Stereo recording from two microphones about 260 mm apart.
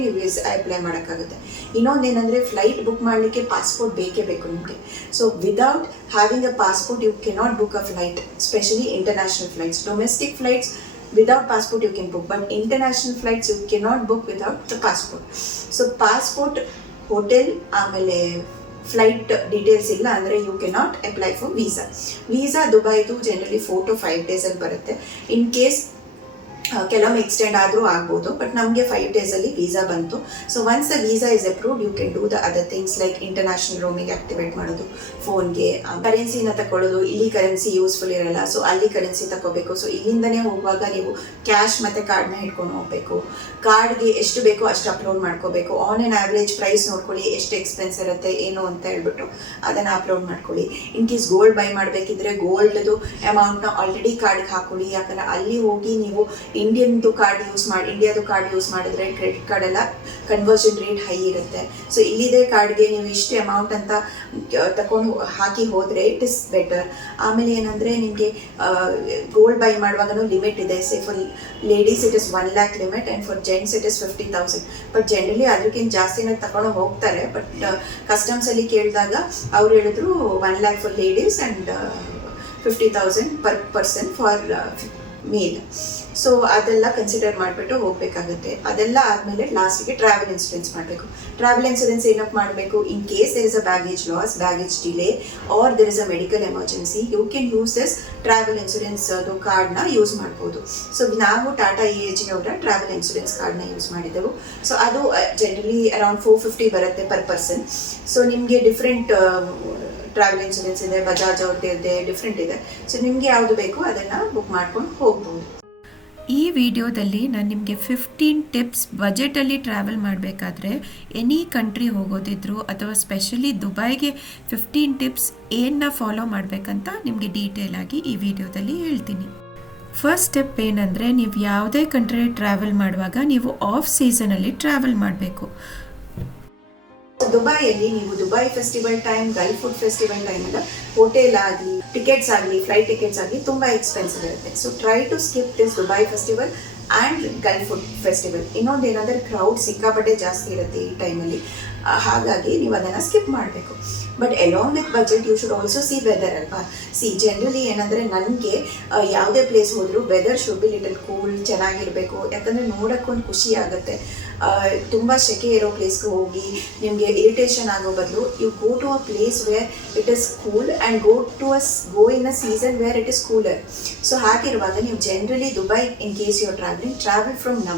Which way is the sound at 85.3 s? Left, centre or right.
Centre.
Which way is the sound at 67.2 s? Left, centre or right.
Centre.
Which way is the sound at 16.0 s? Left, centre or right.
Centre.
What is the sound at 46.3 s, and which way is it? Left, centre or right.
A woman's voice, centre.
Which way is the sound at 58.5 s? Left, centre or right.
Centre.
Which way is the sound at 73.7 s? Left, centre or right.
Centre.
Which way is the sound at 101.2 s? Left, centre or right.
Centre.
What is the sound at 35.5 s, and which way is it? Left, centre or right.
A woman's voice, centre.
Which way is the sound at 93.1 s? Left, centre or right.
Centre.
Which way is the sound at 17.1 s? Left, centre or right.
Right.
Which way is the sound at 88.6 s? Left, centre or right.
Centre.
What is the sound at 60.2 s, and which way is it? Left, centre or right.
A woman's voice, centre.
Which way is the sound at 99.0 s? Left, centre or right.
Centre.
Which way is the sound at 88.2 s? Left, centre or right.
Centre.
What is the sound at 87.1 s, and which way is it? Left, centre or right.
A woman's voice, centre.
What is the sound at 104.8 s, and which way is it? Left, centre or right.
A woman's voice, centre.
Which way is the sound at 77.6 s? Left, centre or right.
Centre.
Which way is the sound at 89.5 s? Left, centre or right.
Centre.